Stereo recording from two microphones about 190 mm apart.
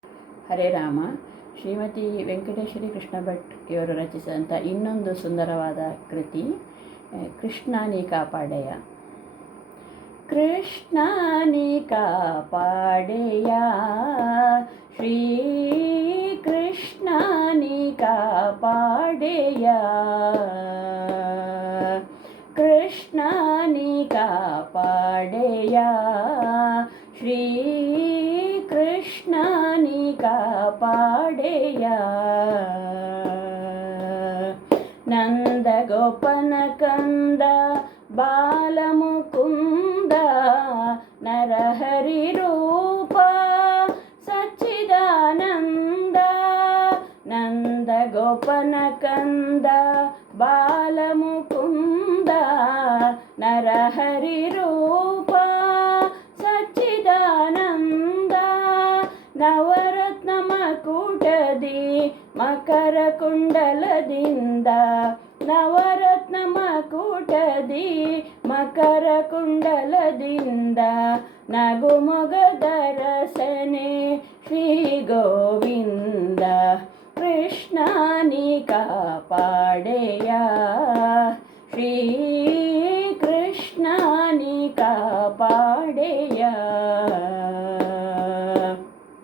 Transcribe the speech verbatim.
ಹರೇ ರಾಮ. ಶ್ರೀಮತಿ ವೆಂಕಟೇಶ್ವರಿ ಕೃಷ್ಣ ಭಟ್ ಇವರು ರಚಿಸಿದಂಥ ಇನ್ನೊಂದು ಸುಂದರವಾದ ಕೃತಿ ಕೃಷ್ಣ ನೀ ಕಾಪಾಡೆಯ. ಕೃಷ್ಣ ನೀ ಕಾಪಾಡೆಯ, ಶ್ರೀ ಕೃಷ್ಣ ನೀ ಕಾಪಾಡೆಯ, ಕೃಷ್ಣ ನೀ ಕಾಪಾಡೆಯ, ಶ್ರೀ ಕೃಷ್ಣ ನೀ ಕಾಪಾಡೆಯ. ನಂದ ಗೋಪನ ಕಂದ ಬಾಲಮುಕುಂದ, ನರಹರಿ ರೂಪ ಸಚ್ಚಿದಾನಂದ. ನಂದ ಗೋಪನ ಕಂದ ಬಾಲಮುಕುಂದ, ನರಹರಿ ರೂಪ ಸಚ್ಚಿದಾನಂದ. ನವರತ್ನ ಮಕುಟದಿ ಮಕರ ಕುಂಡಲದಿಂದ, ನವರತ್ನ ಮಕುಟದಿ ಮಕರ ಕುಂಡಲದಿಂದ, ನಗುಮೊಗದ ರಸನೆ ಶ್ರೀ ಗೋವಿಂದ. ಕೃಷ್ಣ ನೀ ಕಾಪಾಡೆಯ, ಶ್ರೀ ಕೃಷ್ಣ ನೀ ಕಾಪಾಡೆಯ.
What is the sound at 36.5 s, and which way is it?
Child singing, 20° left (ahead or behind).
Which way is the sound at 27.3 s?
20° left (ahead or behind).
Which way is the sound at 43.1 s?
25° left (ahead or behind).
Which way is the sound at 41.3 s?
20° left (ahead or behind).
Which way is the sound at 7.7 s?
20° left (ahead or behind).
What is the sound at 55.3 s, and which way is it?
Female singing, 20° left (ahead or behind).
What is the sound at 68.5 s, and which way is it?
Female singing, 20° left (ahead or behind).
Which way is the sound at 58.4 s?
25° left (ahead or behind).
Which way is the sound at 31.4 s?
20° left (ahead or behind).